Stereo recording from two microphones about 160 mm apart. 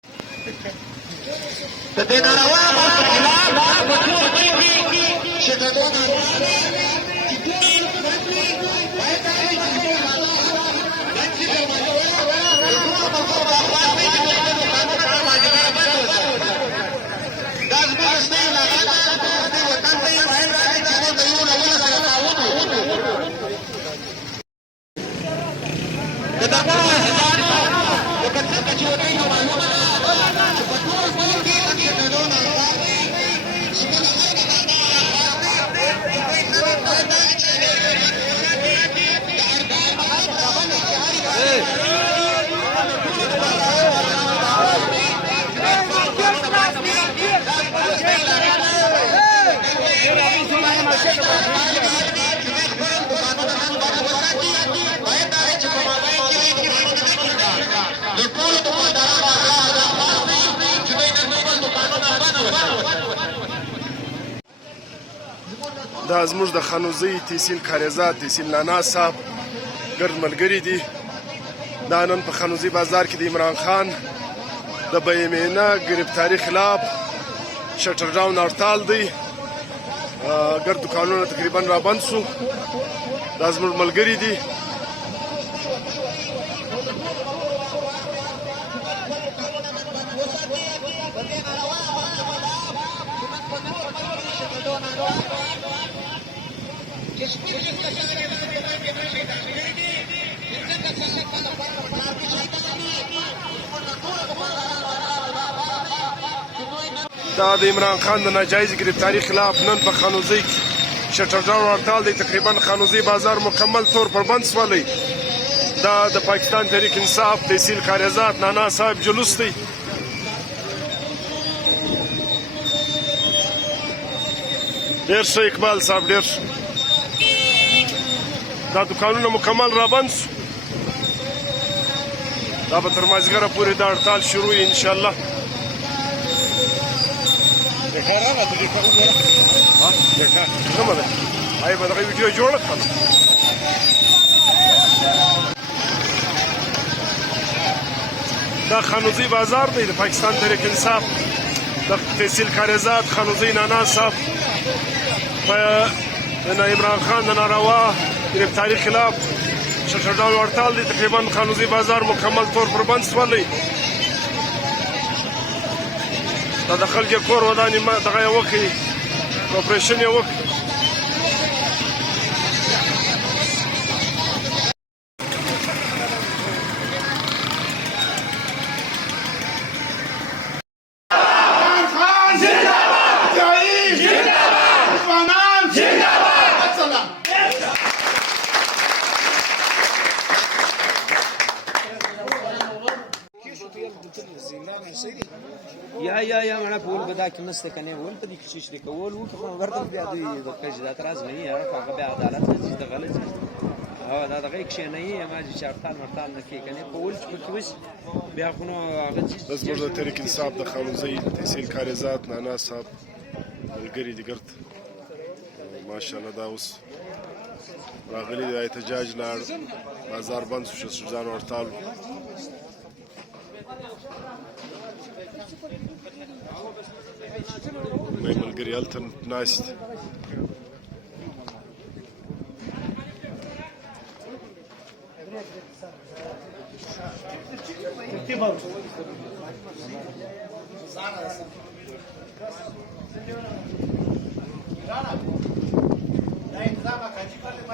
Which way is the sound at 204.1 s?
60° left (ahead or behind).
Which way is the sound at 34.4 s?
65° right (ahead or behind).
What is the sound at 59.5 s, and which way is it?
Vehicle, 25° right (ahead or behind).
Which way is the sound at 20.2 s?
15° left (ahead or behind).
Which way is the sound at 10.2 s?
35° left (ahead or behind).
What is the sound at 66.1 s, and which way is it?
Speech, centre (ahead or behind).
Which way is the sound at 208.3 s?
65° left (ahead or behind).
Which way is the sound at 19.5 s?
15° right (ahead or behind).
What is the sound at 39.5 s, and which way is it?
Vehicle, 85° right.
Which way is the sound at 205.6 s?
60° left (ahead or behind).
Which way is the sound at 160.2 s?
Centre (ahead or behind).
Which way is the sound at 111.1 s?
Centre (ahead or behind).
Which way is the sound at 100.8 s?
90° right.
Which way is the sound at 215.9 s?
Centre (ahead or behind).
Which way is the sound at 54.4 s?
30° right (ahead or behind).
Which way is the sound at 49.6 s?
90° right.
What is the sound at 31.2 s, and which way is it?
Vehicle, 10° right (ahead or behind).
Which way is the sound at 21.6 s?
30° right (ahead or behind).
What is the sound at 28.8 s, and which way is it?
Vehicle, 35° right (ahead or behind).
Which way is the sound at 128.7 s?
5° right (ahead or behind).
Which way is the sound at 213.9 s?
5° right (ahead or behind).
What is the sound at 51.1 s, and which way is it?
Chatter, 35° right (ahead or behind).